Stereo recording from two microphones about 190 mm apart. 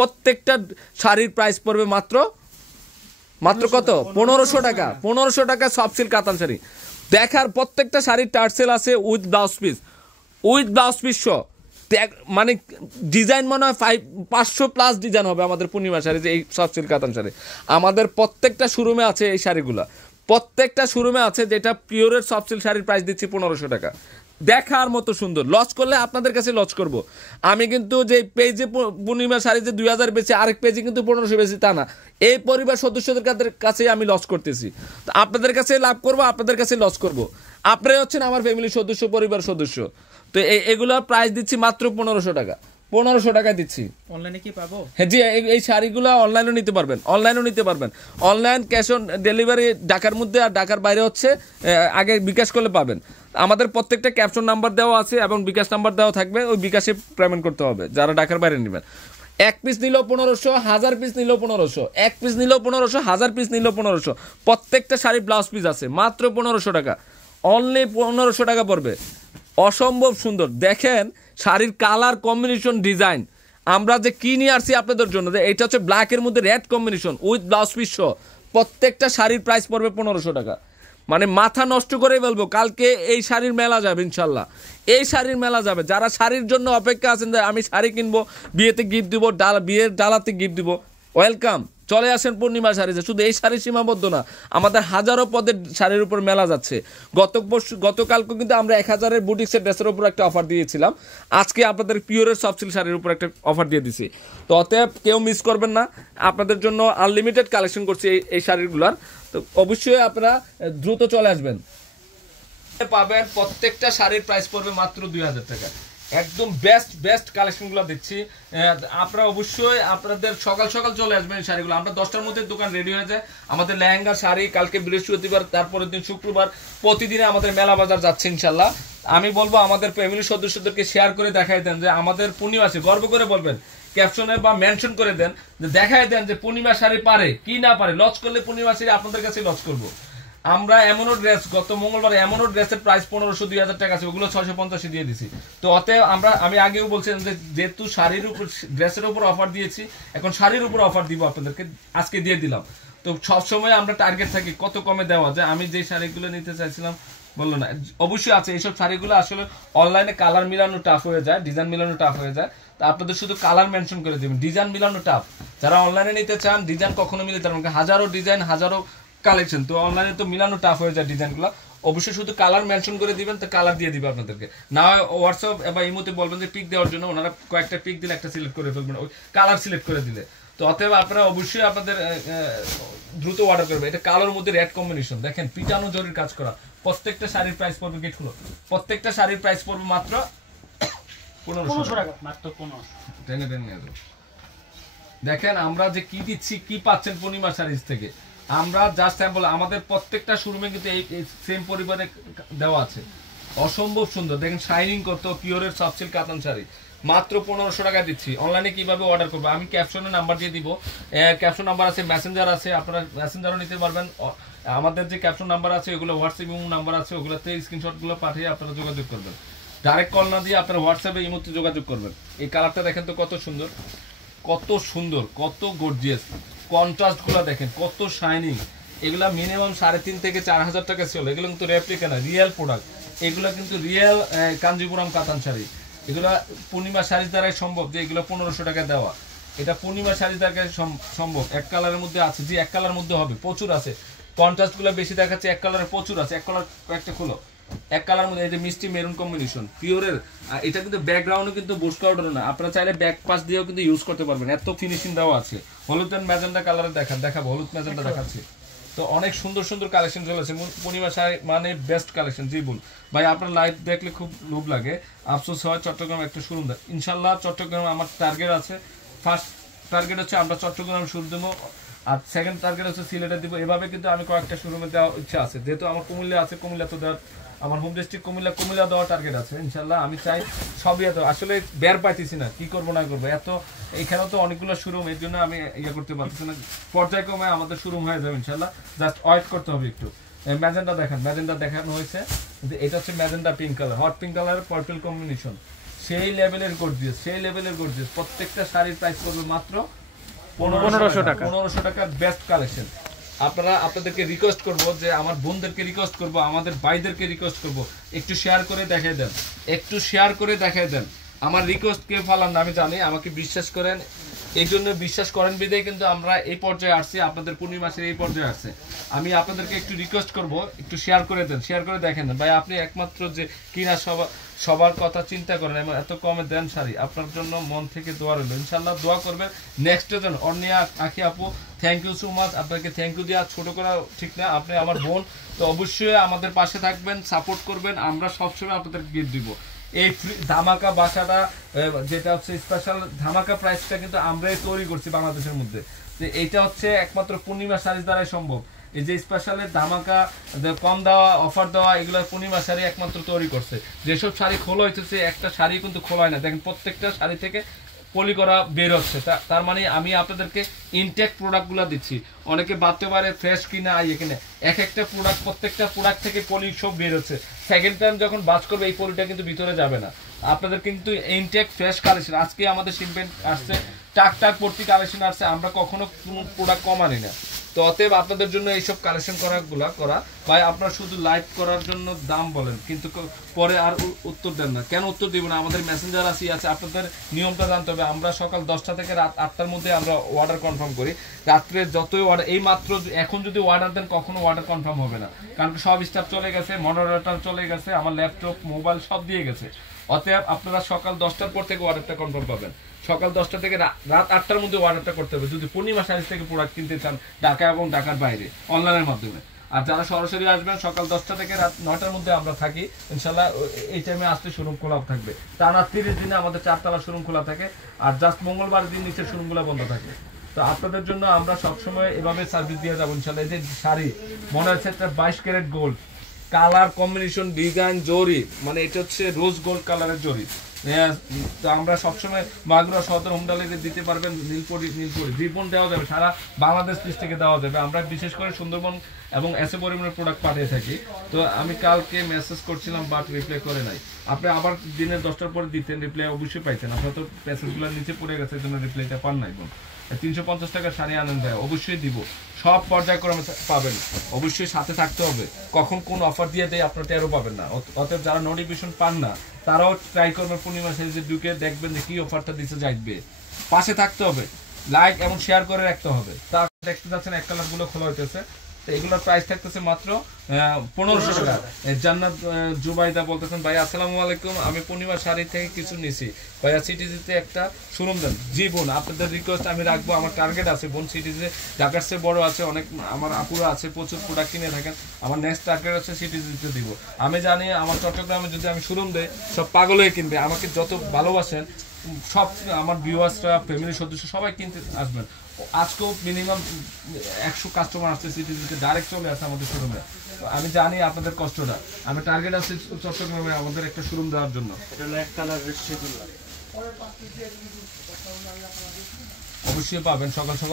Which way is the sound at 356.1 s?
65° left (ahead or behind).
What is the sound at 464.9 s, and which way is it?
Speech, 60° left (ahead or behind).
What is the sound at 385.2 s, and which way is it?
Speech, 50° left (ahead or behind).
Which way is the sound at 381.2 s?
55° left (ahead or behind).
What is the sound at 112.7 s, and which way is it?
Speech, 65° left (ahead or behind).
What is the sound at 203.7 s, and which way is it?
Speech, 65° left (ahead or behind).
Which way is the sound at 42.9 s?
35° right (ahead or behind).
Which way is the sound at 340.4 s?
65° left (ahead or behind).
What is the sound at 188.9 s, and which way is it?
Speech, 65° left (ahead or behind).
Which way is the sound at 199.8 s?
70° left (ahead or behind).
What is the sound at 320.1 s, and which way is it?
Speech, 65° left (ahead or behind).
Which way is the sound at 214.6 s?
70° left (ahead or behind).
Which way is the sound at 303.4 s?
60° left (ahead or behind).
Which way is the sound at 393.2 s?
70° left (ahead or behind).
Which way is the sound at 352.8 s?
70° left (ahead or behind).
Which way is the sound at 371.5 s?
60° left (ahead or behind).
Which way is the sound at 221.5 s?
60° left (ahead or behind).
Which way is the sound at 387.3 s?
65° left (ahead or behind).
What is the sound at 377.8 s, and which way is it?
Speech, 65° left (ahead or behind).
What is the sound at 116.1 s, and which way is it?
Speech, 70° left (ahead or behind).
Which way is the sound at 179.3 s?
75° left (ahead or behind).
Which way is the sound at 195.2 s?
70° left (ahead or behind).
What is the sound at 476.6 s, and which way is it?
Speech, 60° left (ahead or behind).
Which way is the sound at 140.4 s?
65° left (ahead or behind).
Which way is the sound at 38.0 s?
20° right (ahead or behind).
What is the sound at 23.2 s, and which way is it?
A man's voice, 15° left (ahead or behind).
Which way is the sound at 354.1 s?
85° left.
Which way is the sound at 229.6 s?
60° left (ahead or behind).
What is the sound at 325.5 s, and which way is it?
Speech, 65° left (ahead or behind).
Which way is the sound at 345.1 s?
70° left (ahead or behind).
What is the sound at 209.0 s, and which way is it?
Speech, 75° left (ahead or behind).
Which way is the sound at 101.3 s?
Centre (ahead or behind).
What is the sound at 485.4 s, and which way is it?
Speech, 60° left (ahead or behind).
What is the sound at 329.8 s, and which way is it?
Speech, 70° left (ahead or behind).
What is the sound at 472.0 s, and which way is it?
Speech, 85° left.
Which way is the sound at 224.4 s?
70° left (ahead or behind).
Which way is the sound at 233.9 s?
65° left (ahead or behind).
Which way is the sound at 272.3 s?
60° left (ahead or behind).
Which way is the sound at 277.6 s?
60° left (ahead or behind).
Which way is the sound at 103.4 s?
20° left (ahead or behind).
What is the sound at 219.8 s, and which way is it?
Speech, 70° left (ahead or behind).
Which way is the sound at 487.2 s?
65° left (ahead or behind).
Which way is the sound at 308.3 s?
65° left (ahead or behind).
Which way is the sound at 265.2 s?
65° left (ahead or behind).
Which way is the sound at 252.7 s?
55° left (ahead or behind).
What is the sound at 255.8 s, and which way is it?
Speech, 65° left (ahead or behind).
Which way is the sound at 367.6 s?
70° left (ahead or behind).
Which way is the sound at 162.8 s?
65° left (ahead or behind).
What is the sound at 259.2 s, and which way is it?
Speech, 60° left (ahead or behind).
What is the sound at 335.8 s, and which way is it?
Speech, 70° left (ahead or behind).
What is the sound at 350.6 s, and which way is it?
A man's voice, 70° left (ahead or behind).